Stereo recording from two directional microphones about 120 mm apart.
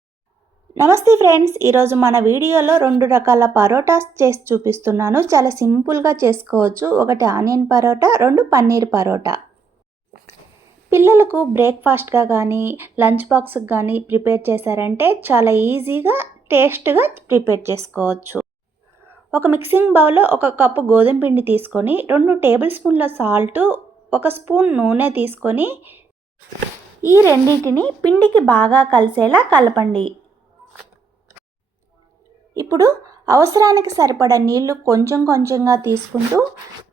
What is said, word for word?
నమస్తే ఫ్రెండ్స్, ఈరోజు మన వీడియోలో రెండు రకాల పరోటాస్ చేసి చూపిస్తున్నాను. చాలా సింపుల్గా చేసుకోవచ్చు. ఒకటి ఆనియన్ పరోటా, రెండు పన్నీర్ పరోటా. పిల్లలకు బ్రేక్ఫాస్ట్గా కానీ లంచ్ బాక్స్కి కానీ ప్రిపేర్ చేశారంటే చాలా ఈజీగా టేస్ట్గా ప్రిపేర్ చేసుకోవచ్చు. ఒక మిక్సింగ్ బౌల్లో ఒక కప్పు గోధుమ పిండి తీసుకొని రెండు టేబుల్ స్పూన్ల సాల్ట్, ఒక స్పూన్ నూనె తీసుకొని ఈ రెండింటిని పిండికి బాగా కలిసేలా కలపండి. ఇప్పుడు అవసరానికి సరిపడా నీళ్లు కొంచెం కొంచెంగా తీసుకుంటూ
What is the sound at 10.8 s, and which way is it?
Speech, 20° right (ahead or behind).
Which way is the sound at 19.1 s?
20° right (ahead or behind).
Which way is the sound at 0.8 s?
25° right (ahead or behind).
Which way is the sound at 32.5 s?
25° right (ahead or behind).